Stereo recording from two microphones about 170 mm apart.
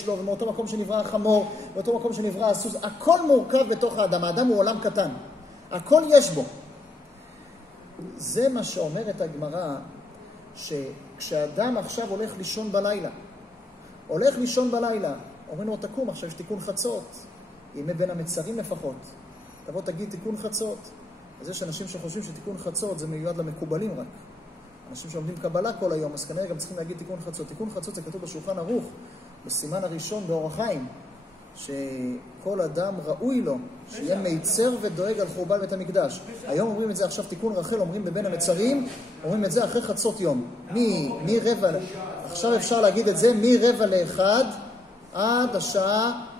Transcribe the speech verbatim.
שלו, ומאותו מקום שנברא החמור, מאותו מקום שנברא הסוס, הכל מורכב בתוך האדם. האדם הוא עולם קטן. הכל יש בו. זה מה שאומרת הגמרא, שכשאדם עכשיו הולך לישון בלילה, הולך לישון בלילה, אומרים לו, תקום, עכשיו יש תיקון חצות, ימי בין המצרים לפחות. תבוא תגיד תיקון חצות. אז יש אנשים שחושבים שתיקון חצות זה מיועד למקובלים רק. אנשים שעומדים קבלה כל היום, אז כנראה גם צריכים להגיד תיקון חצות. תיקון חצות זה כתוב בשולחן ערוך, בסימן הראשון באור החיים, שכל אדם ראוי לו, שיהיה מיצר ודואג על חורבן בית המקדש. היום אומרים את זה עכשיו תיקון רחל, אומרים בבין המצרים, אומרים את זה אחרי חצות יום. מרבע, עכשיו אפשר להגיד את זה, מרבע לאחד עד השעה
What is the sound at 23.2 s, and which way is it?
Speech, 20° right (ahead or behind).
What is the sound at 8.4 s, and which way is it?
A woman's voice, 20° right (ahead or behind).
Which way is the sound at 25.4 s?
15° right (ahead or behind).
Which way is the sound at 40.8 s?
20° right (ahead or behind).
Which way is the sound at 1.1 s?
15° right (ahead or behind).